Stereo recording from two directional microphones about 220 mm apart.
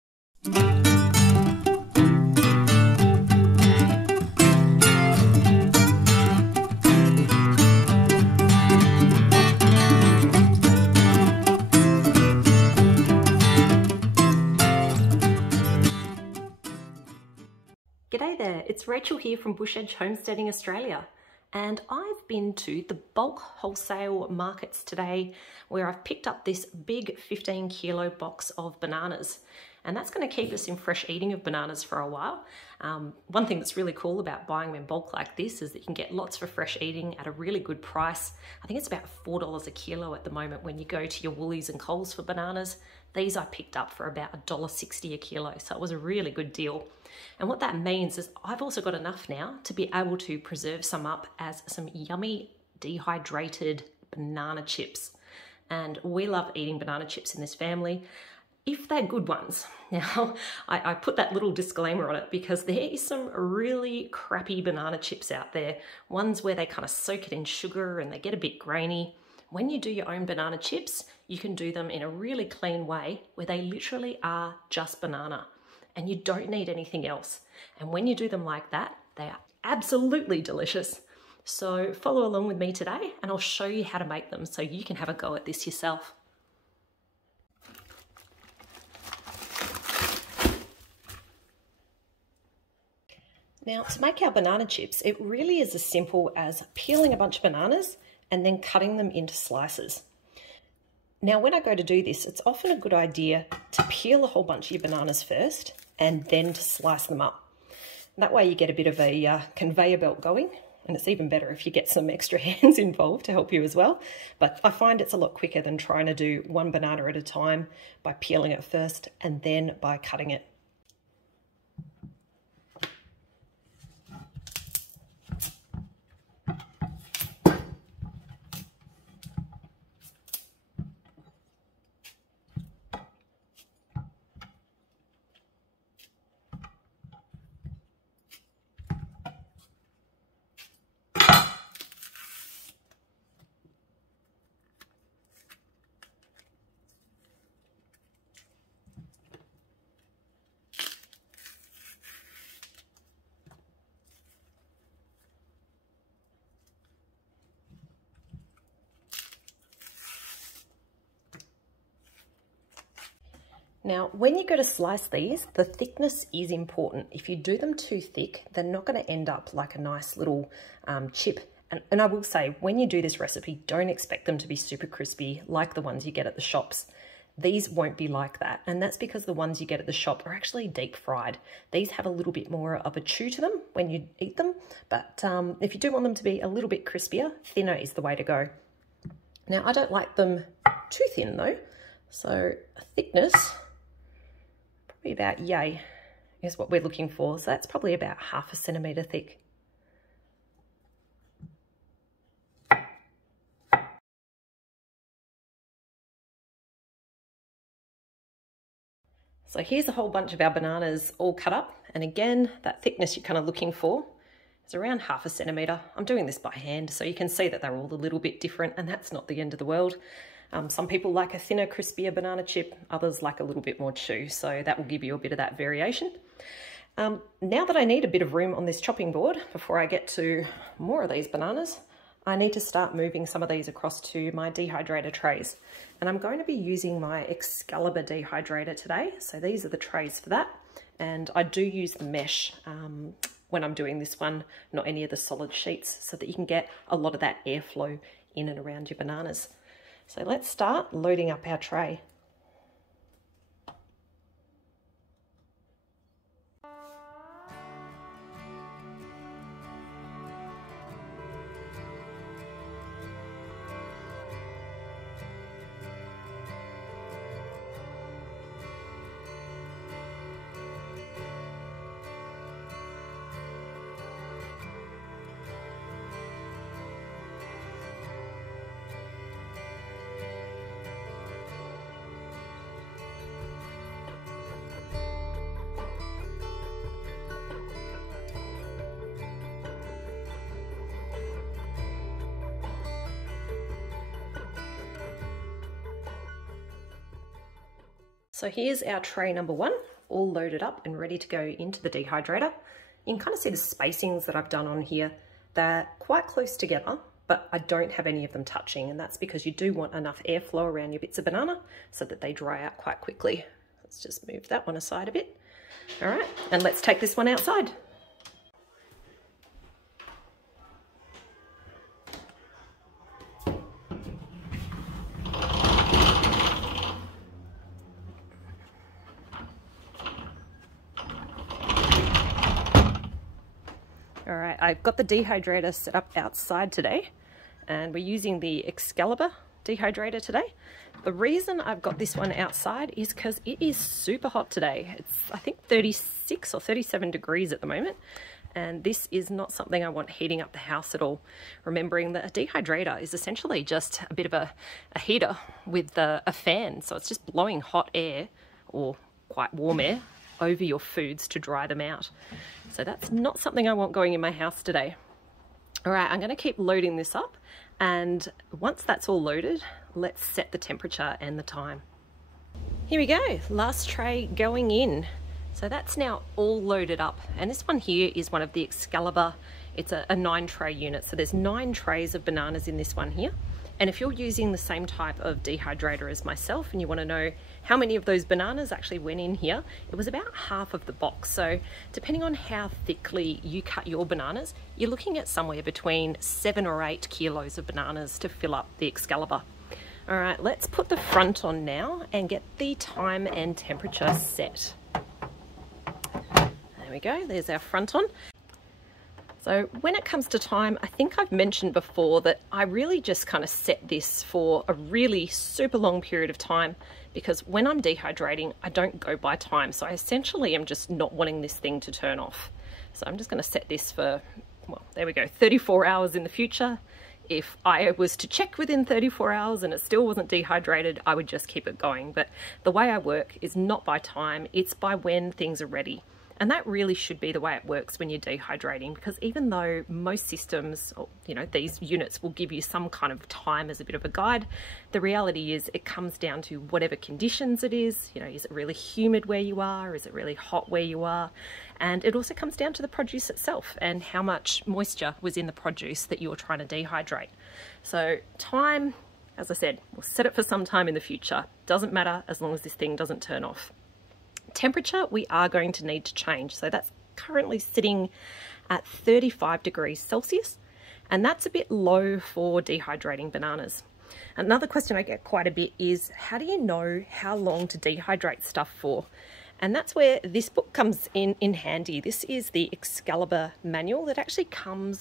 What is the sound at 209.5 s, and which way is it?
A woman's voice, 5° right (ahead or behind).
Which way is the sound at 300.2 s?
5° right (ahead or behind).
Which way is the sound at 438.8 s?
5° right (ahead or behind).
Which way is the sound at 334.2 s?
15° right (ahead or behind).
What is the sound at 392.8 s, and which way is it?
Speech, 5° right (ahead or behind).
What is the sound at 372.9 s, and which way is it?
A woman's voice, centre (ahead or behind).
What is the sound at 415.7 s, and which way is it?
A woman's voice, centre (ahead or behind).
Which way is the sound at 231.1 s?
5° right (ahead or behind).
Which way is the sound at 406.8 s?
5° right (ahead or behind).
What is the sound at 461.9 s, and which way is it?
Speech, 5° right (ahead or behind).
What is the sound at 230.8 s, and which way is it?
Speech, 15° left (ahead or behind).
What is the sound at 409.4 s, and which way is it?
Speech, 5° right (ahead or behind).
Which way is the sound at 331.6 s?
35° right (ahead or behind).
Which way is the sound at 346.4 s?
5° right (ahead or behind).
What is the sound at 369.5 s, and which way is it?
A woman's voice, 5° right (ahead or behind).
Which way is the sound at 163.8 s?
20° right (ahead or behind).